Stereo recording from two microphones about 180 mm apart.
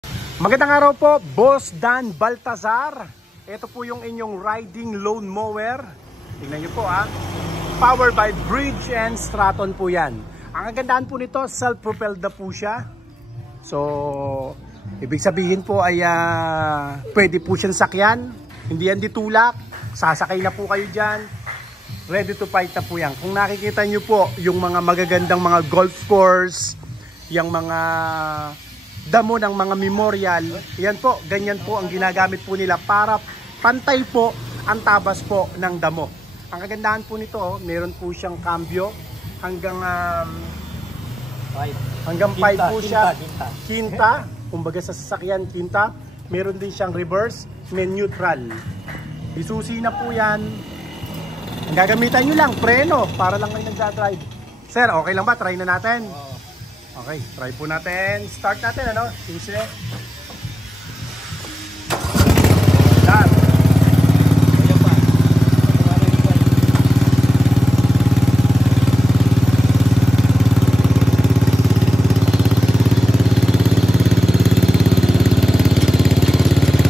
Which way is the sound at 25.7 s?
20° right (ahead or behind).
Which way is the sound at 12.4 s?
15° right (ahead or behind).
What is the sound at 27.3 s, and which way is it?
Speech, 15° right (ahead or behind).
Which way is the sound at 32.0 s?
15° right (ahead or behind).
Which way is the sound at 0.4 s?
5° right (ahead or behind).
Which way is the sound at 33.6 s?
25° right (ahead or behind).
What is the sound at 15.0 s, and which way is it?
Speech, 20° right (ahead or behind).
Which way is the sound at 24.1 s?
15° right (ahead or behind).